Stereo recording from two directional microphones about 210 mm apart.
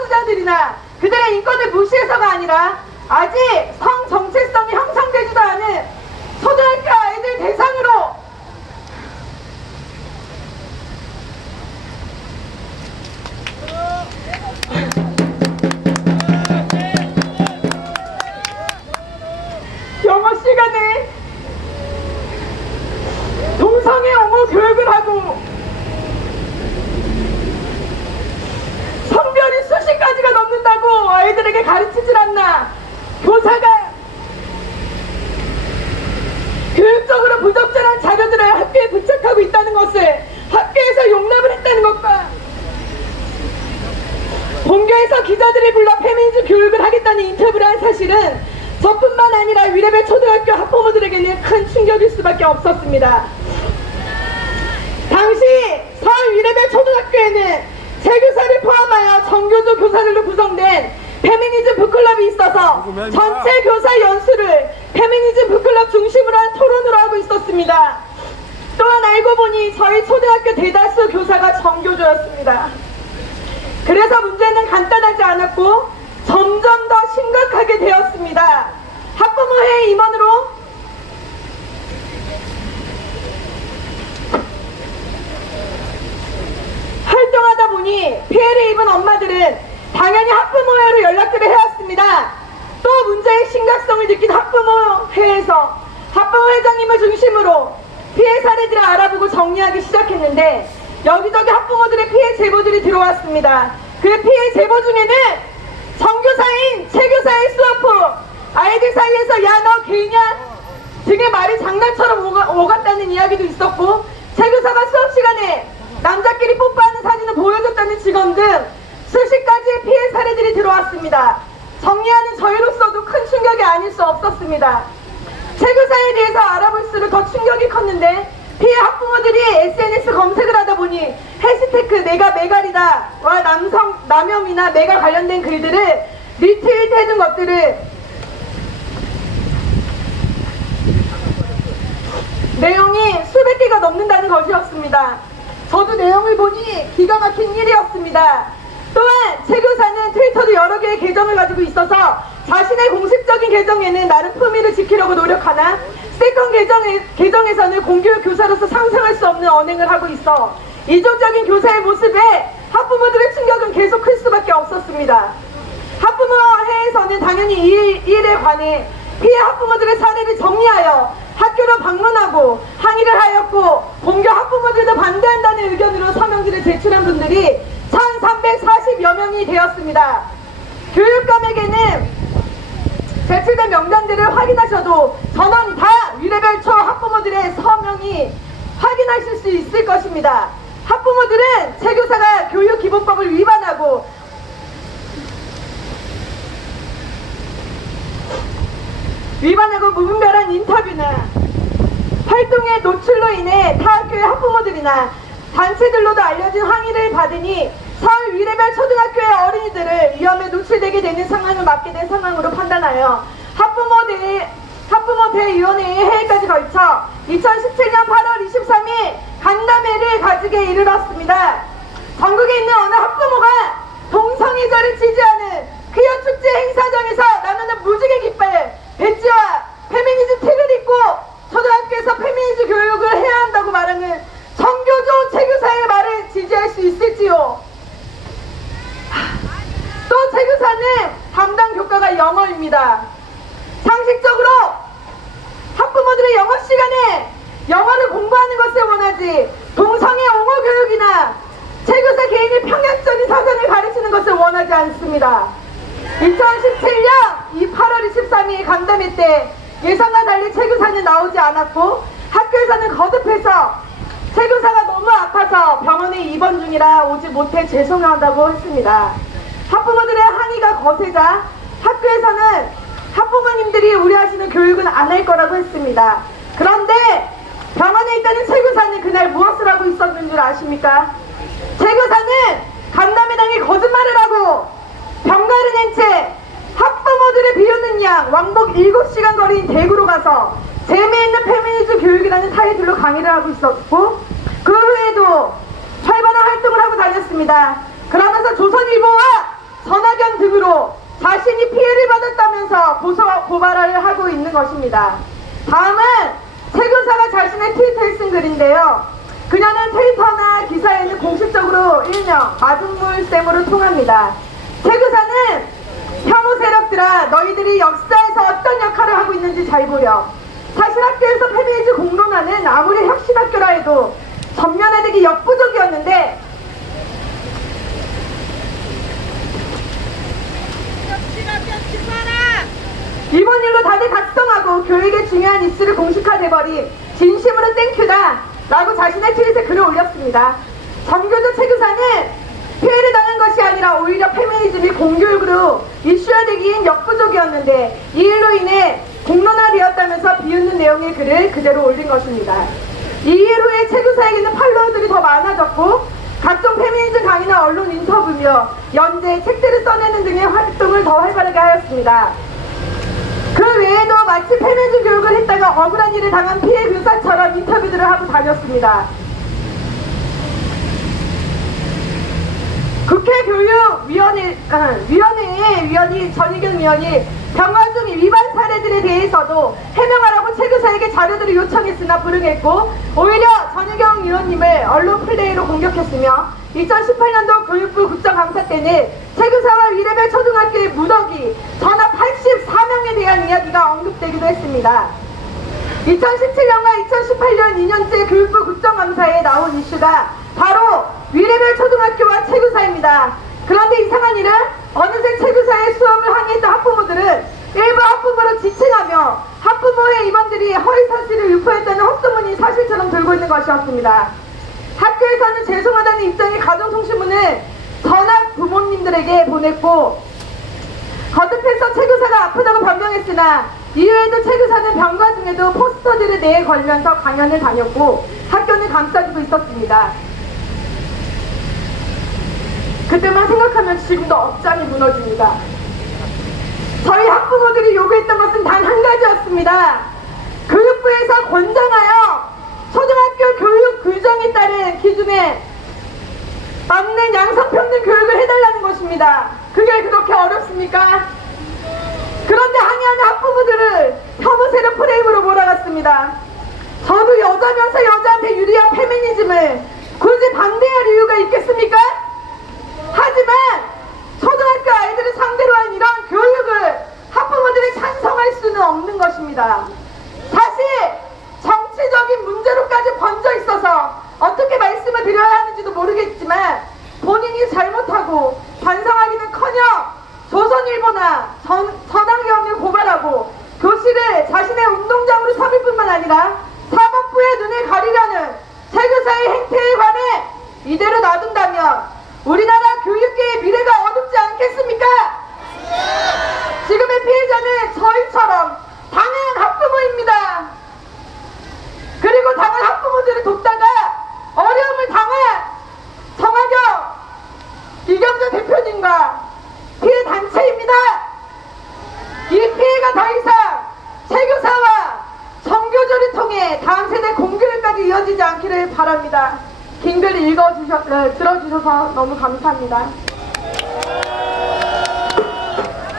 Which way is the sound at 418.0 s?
20° left (ahead or behind).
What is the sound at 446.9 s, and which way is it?
Speech, 15° left (ahead or behind).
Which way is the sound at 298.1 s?
15° left (ahead or behind).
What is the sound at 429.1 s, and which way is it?
A man's voice, 15° left (ahead or behind).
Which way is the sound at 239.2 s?
Centre (ahead or behind).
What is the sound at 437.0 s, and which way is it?
A man's voice, 15° left (ahead or behind).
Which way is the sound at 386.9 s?
15° left (ahead or behind).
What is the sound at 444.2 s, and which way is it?
Speech, 15° left (ahead or behind).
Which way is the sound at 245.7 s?
15° left (ahead or behind).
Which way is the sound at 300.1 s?
Centre (ahead or behind).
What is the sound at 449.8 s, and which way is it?
Speech, 15° left (ahead or behind).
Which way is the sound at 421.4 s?
15° left (ahead or behind).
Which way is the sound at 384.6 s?
15° left (ahead or behind).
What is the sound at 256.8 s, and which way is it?
Speech, 15° left (ahead or behind).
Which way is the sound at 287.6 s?
15° left (ahead or behind).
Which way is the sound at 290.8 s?
15° left (ahead or behind).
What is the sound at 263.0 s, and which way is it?
A woman's voice, 15° left (ahead or behind).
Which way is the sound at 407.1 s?
15° left (ahead or behind).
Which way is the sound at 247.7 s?
15° left (ahead or behind).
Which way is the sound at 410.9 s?
15° left (ahead or behind).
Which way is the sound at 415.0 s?
15° left (ahead or behind).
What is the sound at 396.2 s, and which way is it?
A man's voice, 15° left (ahead or behind).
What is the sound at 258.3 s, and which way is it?
Speech, 15° left (ahead or behind).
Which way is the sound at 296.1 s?
15° left (ahead or behind).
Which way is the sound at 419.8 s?
15° left (ahead or behind).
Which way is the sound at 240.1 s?
20° left (ahead or behind).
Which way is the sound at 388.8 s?
15° left (ahead or behind).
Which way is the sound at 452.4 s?
15° left (ahead or behind).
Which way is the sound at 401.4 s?
15° left (ahead or behind).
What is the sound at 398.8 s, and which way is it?
A man's voice, 15° left (ahead or behind).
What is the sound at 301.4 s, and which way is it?
A woman's voice, 15° left (ahead or behind).